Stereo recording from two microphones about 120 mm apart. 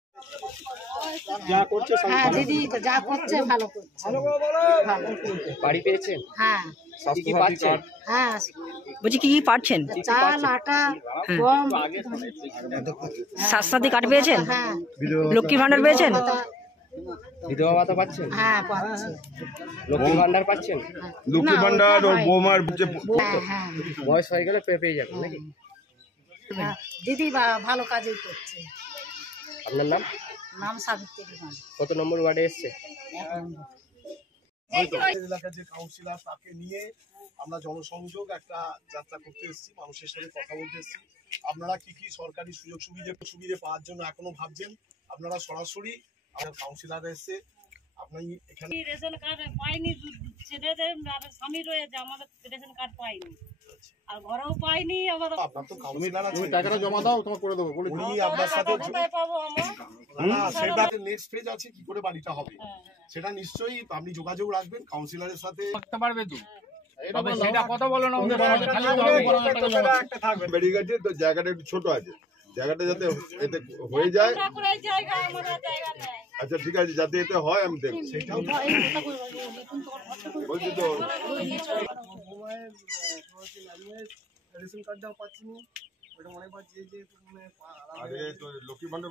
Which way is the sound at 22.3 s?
25° left (ahead or behind).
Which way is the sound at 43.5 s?
90° right.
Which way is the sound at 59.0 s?
20° right (ahead or behind).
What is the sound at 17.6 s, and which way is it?
A man's voice, 80° left.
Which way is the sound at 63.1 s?
35° right (ahead or behind).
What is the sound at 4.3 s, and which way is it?
A man's voice, 15° left (ahead or behind).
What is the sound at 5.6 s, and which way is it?
Speech, 90° left.